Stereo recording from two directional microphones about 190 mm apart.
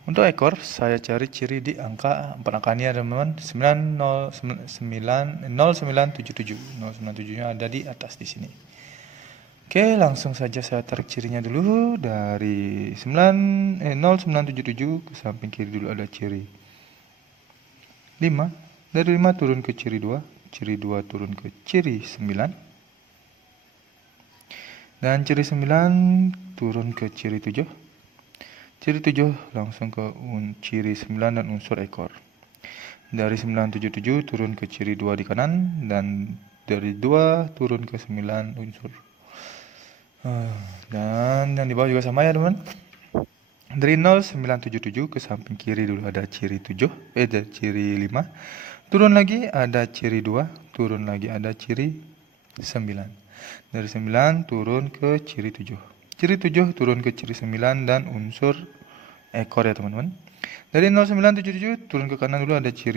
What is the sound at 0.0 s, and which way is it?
Speech, 45° right (ahead or behind).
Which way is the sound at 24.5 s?
45° right (ahead or behind).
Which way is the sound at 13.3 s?
30° right (ahead or behind).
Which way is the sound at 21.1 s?
40° right (ahead or behind).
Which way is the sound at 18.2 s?
40° right (ahead or behind).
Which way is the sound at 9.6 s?
40° right (ahead or behind).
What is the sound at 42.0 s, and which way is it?
Speech, 40° right (ahead or behind).